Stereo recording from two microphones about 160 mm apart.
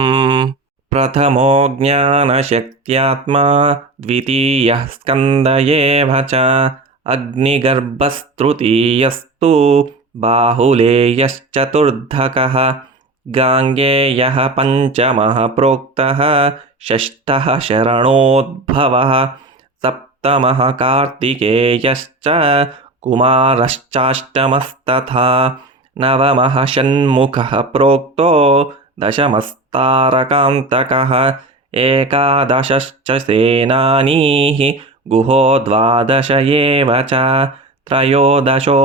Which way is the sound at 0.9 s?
40° right (ahead or behind).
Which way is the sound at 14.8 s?
45° right (ahead or behind).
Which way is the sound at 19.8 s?
35° right (ahead or behind).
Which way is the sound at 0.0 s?
25° right (ahead or behind).